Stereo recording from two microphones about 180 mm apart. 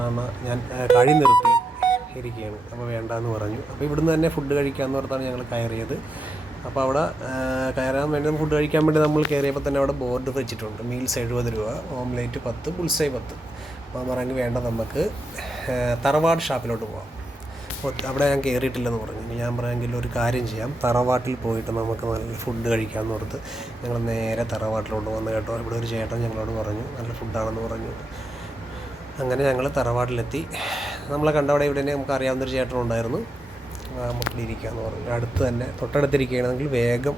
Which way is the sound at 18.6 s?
Centre (ahead or behind).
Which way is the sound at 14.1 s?
Centre (ahead or behind).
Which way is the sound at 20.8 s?
15° right (ahead or behind).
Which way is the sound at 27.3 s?
Centre (ahead or behind).